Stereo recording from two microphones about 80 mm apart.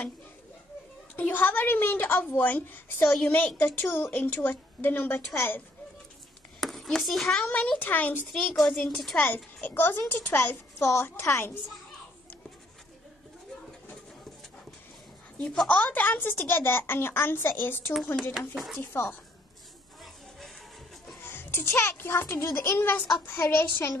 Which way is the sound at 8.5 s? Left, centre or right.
Centre.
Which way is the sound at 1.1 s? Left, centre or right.
Left.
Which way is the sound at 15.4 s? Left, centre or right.
Centre.